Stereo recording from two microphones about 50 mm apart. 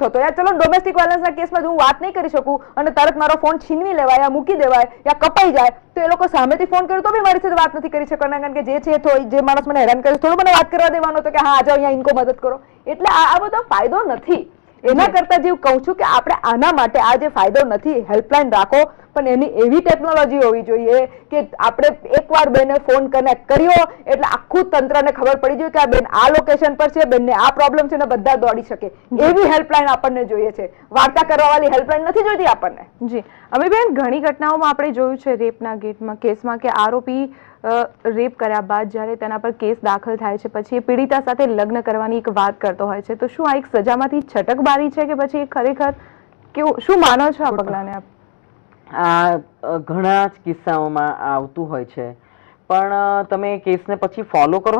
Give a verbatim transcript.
તો યાર ચલો ડોમેસ્ટિક વાયલન્સના કેસમાં હું વાત નહીં કરી શકું અને તરત મારો ફોન છીનવી લેવાય, મૂકી દેવાય યા કપાઈ જાય, તો એ લોકો સામેથી ફોન કર્યો તો બી મારી સાથે વાત નથી કરી શકવાના, કારણ કે જે છે થોડી જે માણસ મને હેરાન કરે થોડું મને વાત કરવા દેવાનો હતો કે હા આજો અહીંયા ઇનકો મદદ કરો. એટલે આ બધો ફાયદો નથી. એના કરતા જે કહું છું કે આપણે આના માટે આ જે ફાયદો નથી, હેલ્પલાઇન રાખો, પણ એની એવી ટેકનોલોજી હોવી જોઈએ કે આપણે એકવાર બેને ફોન કનેક્ટ કર્યો એટલે આખું તંત્રને ખબર પડી જોઈએ કે આ બેન આ લોકેશન પર છે, બેનને આ પ્રોબ્લેમ છે ને બધા દોડી શકે એવી હેલ્પલાઇન આપણને જોઈએ છે. વાર્તા કરવા વાળી હેલ્પલાઇન નથી જોઈતી આપણને. જી હવે બેન ઘણી ઘટનાઓમાં આપણે જોયું છે રેપના કેસમાં કેસમાં કે આરોપી રેપ કર્યા બાદ જ્યારે તેના પર કેસ દાખલ થાય છે પછી એ પીડિતા સાથે લગ્ન કરવાની એક વાત કરતો હોય છે, તો શું આ એક સજામાંથી છટકબારી છે કે પછી ખરેખર કેવું, શું માનો છો આ પગલાને આપ? આ ઘણા જ કિસ્સાઓમાં આવતું હોય છે, પણ તમે કેસને પછી ફોલો કરો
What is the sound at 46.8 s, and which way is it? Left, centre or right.
A woman's voice, centre.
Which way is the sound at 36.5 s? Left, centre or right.
Centre.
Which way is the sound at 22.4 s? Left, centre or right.
Centre.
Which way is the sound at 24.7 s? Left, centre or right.
Right.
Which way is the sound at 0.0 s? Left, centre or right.
Centre.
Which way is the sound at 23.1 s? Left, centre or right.
Right.